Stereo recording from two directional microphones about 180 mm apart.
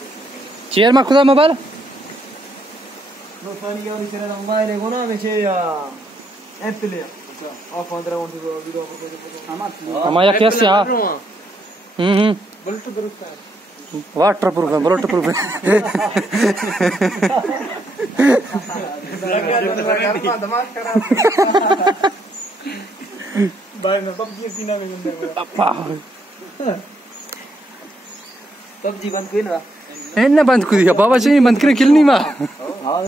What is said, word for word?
chair में खुदा mobile पानी का निकला ना मोबाइल है कोना में चे या एप्पल है अच्छा ऑफ अंदर ऑन वीडियो वीडियो हमारा कैसे आ हम्म हम्म ब्लूटूथ दुरुस्त है वाटर प्रूफ है ब्लूटूथ प्रूफ है दिमाग खराब भाई मैं पबजी सीना में अंदर पबजी बंद कोई ना एन्ना बंद कुदिया बाबा चाहिँ बंद करे किल नहीं मा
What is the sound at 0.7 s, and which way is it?
Speech, 25° right (ahead or behind).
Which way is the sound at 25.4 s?
30° right (ahead or behind).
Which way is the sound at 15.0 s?
5° right (ahead or behind).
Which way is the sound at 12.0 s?
30° right (ahead or behind).